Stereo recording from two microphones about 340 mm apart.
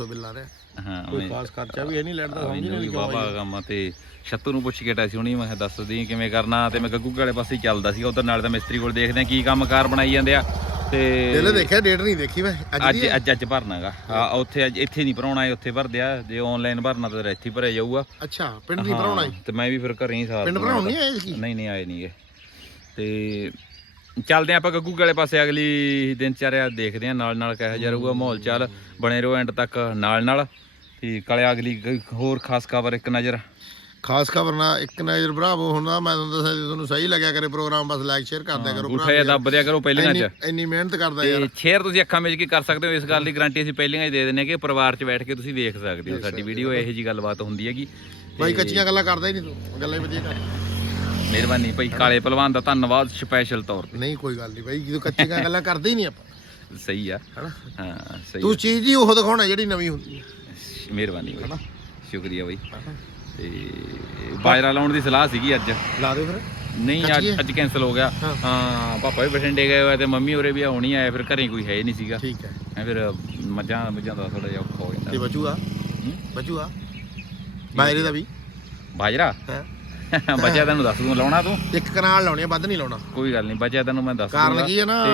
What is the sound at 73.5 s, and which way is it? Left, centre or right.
Speech, centre.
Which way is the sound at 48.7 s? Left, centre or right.
Centre.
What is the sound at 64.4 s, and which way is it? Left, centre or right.
Speech, centre.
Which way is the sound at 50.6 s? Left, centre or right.
Centre.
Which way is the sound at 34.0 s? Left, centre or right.
Centre.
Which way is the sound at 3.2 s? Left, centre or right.
Centre.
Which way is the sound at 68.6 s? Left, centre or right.
Right.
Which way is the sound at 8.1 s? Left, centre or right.
Centre.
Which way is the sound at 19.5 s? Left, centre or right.
Centre.